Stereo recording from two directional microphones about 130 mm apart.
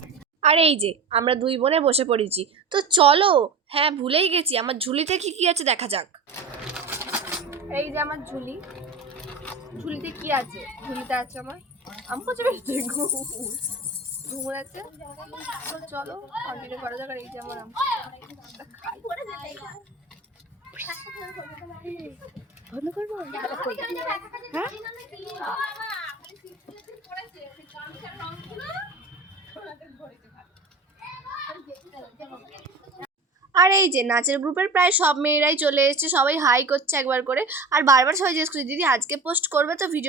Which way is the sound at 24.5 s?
15° right (ahead or behind).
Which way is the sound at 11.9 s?
5° left (ahead or behind).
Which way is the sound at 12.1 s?
15° right (ahead or behind).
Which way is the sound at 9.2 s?
10° left (ahead or behind).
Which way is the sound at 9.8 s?
10° right (ahead or behind).